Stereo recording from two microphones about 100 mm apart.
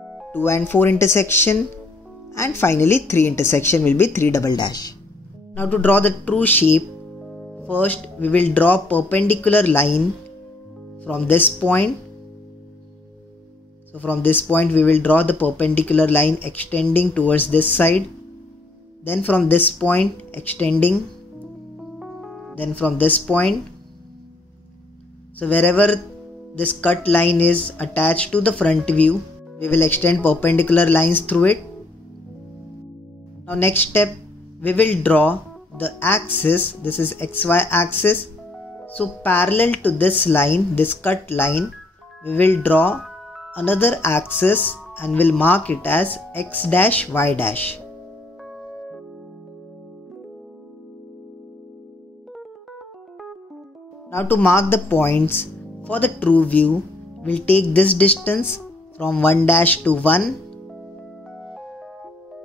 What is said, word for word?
two and four intersection, and finally three intersection will be three double dash. Now to draw the true shape, first we will draw perpendicular line from this point. So from this point we will draw the perpendicular line extending towards this side. Then from this point extending. Then from this point. So wherever this cut line is attached to the front view, we will extend perpendicular lines through it. Now next step, we will draw the axis. This is X Y axis. So parallel to this line, this cut line, we will draw another axis and will mark it as X dash Y dash. Now to mark the points for the true view, we'll take this distance from one dash to one.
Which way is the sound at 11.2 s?
20° left (ahead or behind).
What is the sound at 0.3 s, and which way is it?
A woman's voice, 20° left (ahead or behind).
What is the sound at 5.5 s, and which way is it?
Speech, 15° left (ahead or behind).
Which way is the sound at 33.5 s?
20° left (ahead or behind).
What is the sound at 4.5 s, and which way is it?
Speech, 45° left (ahead or behind).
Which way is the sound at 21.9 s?
Centre (ahead or behind).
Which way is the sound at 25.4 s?
15° left (ahead or behind).